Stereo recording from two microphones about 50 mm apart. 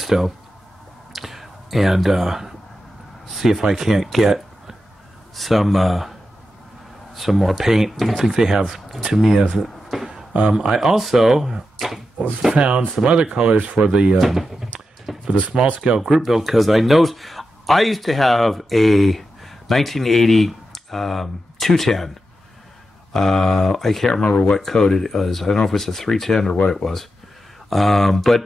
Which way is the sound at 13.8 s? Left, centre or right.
Centre.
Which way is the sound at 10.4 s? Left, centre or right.
Centre.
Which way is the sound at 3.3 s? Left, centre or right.
Centre.